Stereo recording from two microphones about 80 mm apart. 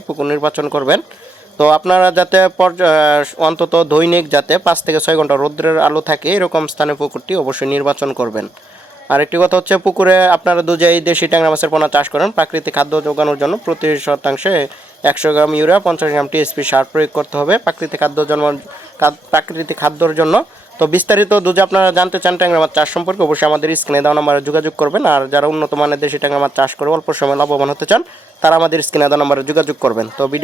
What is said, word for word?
পুকুর নির্বাচন করবেন। তো আপনারা যাতে অন্তত দৈনিক যাতে পাঁচ থেকে ছয় ঘন্টা রৌদ্রের আলো থাকে এরকম স্থানে পুকুরটি অবশ্যই নির্বাচন করবেন। আরেকটি কথা হচ্ছে, পুকুরে আপনারা দুজাই দেশি ট্যাংরা মাছের পোনা চাষ করেন, প্রাকৃতিক খাদ্য যোগানোর জন্য প্রতি শতাংশে একশো গ্রাম ইউরিয়া পঞ্চাশ গ্রাম টিএসপি সার প্রয়োগ করতে হবে প্রাকৃতিক খাদ্য জন্ম প্রাকৃতিক খাদ্যর জন্য। তো বিস্তারিত যদি আপনারা জানতে চান ট্যাংরা মাছ চাষ সম্পর্কে অবশ্যই আমাদের স্ক্রিনে দেওয়া নাম্বারে যোগাযোগ করবেন। আর যারা উন্নত মানের দেশি ট্যাংরা মাছ চাষ করে অল্প সময় লাভবান হতে চান তারা আমাদের স্ক্রিনে দেওয়া নাম্বারে যোগাযোগ করবেন। তো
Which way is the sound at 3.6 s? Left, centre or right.
Centre.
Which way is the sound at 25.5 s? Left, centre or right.
Centre.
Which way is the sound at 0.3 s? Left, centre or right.
Right.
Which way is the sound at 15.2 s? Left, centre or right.
Centre.